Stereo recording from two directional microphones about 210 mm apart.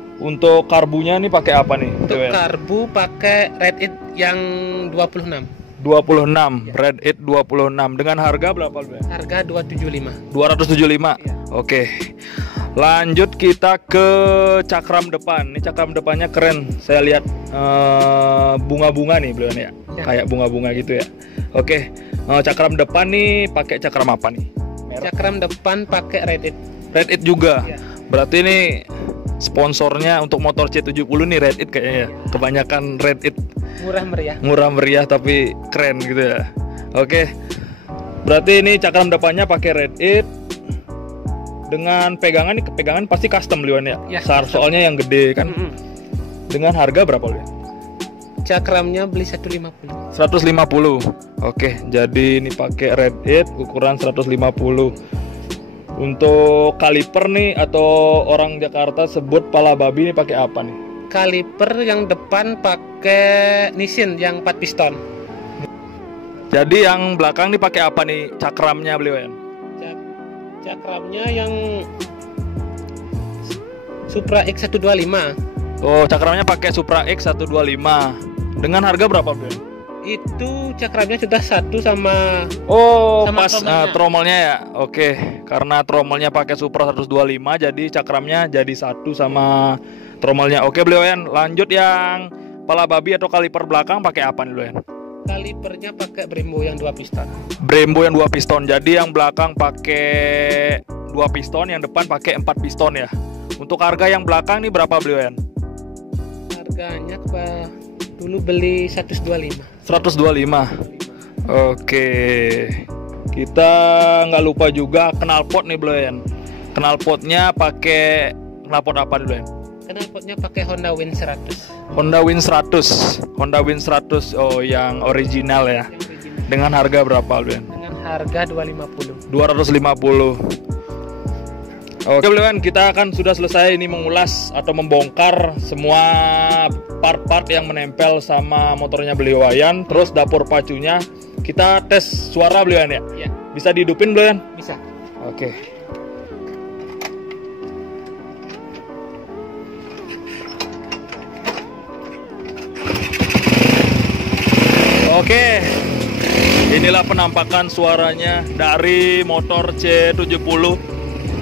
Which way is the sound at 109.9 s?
55° left (ahead or behind).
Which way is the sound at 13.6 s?
50° left (ahead or behind).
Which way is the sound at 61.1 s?
45° left (ahead or behind).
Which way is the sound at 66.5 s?
50° left (ahead or behind).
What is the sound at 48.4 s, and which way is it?
A man's voice, 50° left (ahead or behind).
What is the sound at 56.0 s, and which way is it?
Music, 40° left (ahead or behind).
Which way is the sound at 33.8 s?
10° left (ahead or behind).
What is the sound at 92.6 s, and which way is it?
A man's voice, 50° left (ahead or behind).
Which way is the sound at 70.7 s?
30° left (ahead or behind).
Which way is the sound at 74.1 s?
40° left (ahead or behind).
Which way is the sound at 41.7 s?
40° left (ahead or behind).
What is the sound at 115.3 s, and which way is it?
A man's voice, 45° left (ahead or behind).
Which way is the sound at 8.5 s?
35° left (ahead or behind).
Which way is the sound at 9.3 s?
50° left (ahead or behind).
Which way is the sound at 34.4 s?
50° left (ahead or behind).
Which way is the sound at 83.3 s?
45° left (ahead or behind).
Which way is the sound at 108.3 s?
45° left (ahead or behind).